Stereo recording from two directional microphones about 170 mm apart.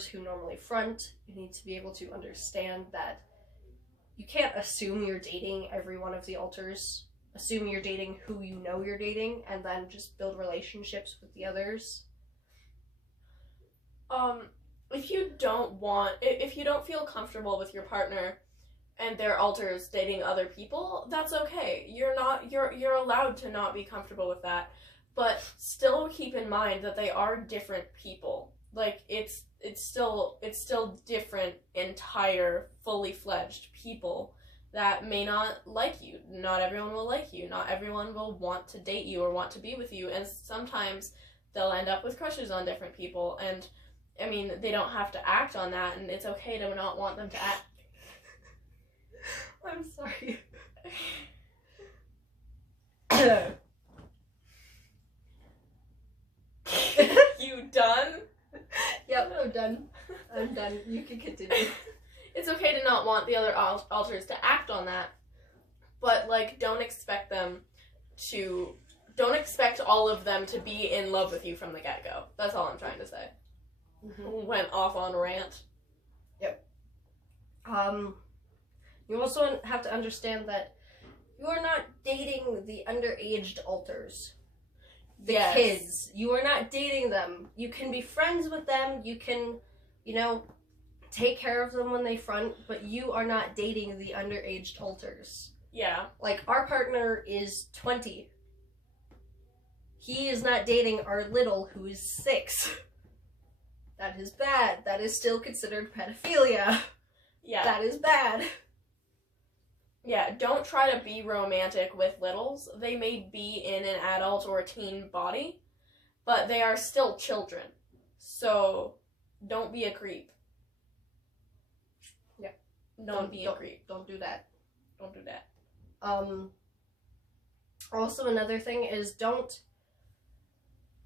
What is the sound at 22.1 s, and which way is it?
A woman's voice, 15° left (ahead or behind).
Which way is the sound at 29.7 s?
20° left (ahead or behind).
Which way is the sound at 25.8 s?
20° left (ahead or behind).